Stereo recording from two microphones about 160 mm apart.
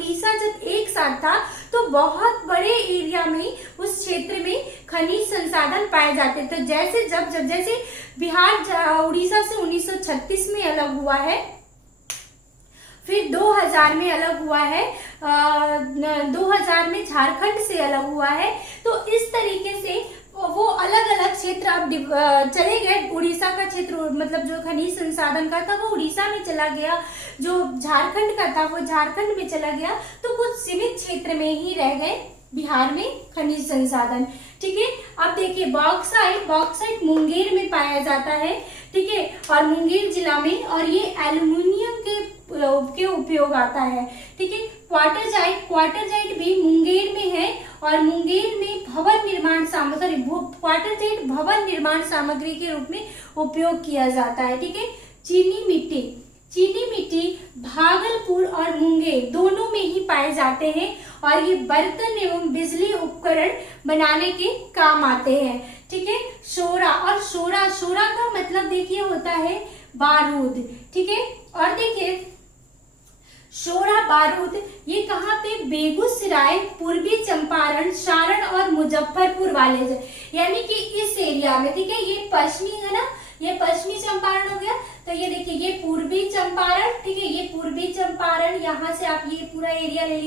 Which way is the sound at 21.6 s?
20° left (ahead or behind).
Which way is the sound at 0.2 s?
15° left (ahead or behind).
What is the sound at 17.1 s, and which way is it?
A woman's voice, 15° left (ahead or behind).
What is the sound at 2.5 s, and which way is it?
A woman's voice, 15° left (ahead or behind).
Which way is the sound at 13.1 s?
15° left (ahead or behind).